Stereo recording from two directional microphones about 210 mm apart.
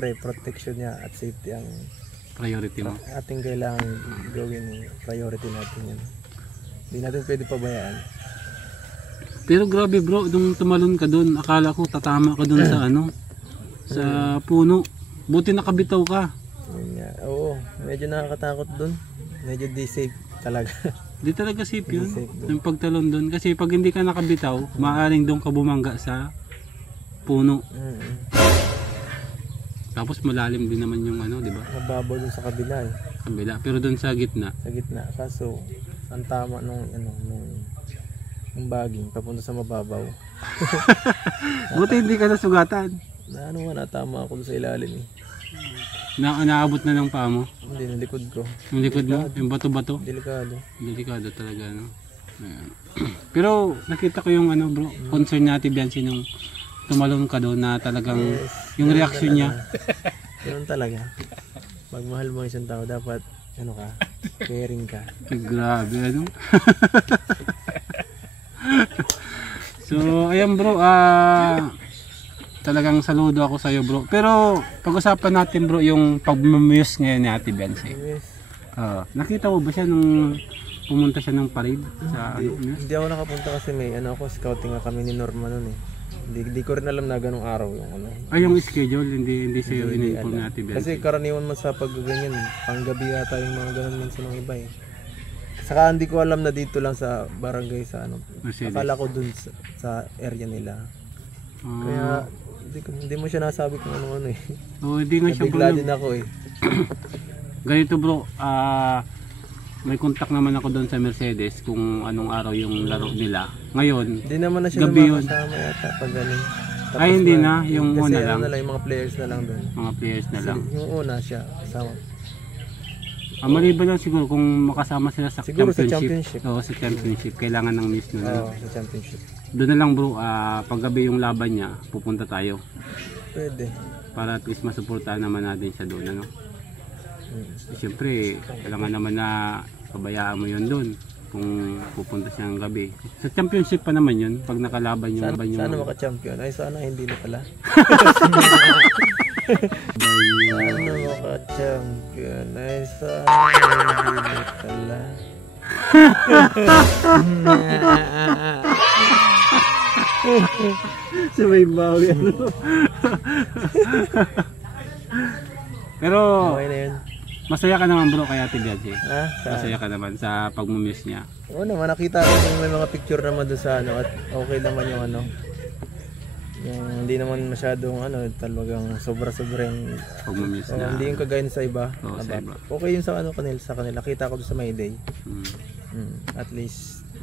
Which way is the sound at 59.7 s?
55° left (ahead or behind).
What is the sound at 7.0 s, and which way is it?
Speech, 5° left (ahead or behind).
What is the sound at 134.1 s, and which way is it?
Speech, 15° left (ahead or behind).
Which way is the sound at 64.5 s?
10° left (ahead or behind).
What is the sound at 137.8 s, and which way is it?
Speech, 15° left (ahead or behind).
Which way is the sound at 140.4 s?
15° left (ahead or behind).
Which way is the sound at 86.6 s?
5° left (ahead or behind).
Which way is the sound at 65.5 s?
5° left (ahead or behind).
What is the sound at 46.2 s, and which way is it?
Speech, centre (ahead or behind).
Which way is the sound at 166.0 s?
10° left (ahead or behind).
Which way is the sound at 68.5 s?
5° left (ahead or behind).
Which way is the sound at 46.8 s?
Centre (ahead or behind).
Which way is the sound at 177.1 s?
5° left (ahead or behind).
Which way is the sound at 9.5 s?
5° left (ahead or behind).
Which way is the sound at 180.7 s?
5° left (ahead or behind).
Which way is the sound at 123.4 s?
10° left (ahead or behind).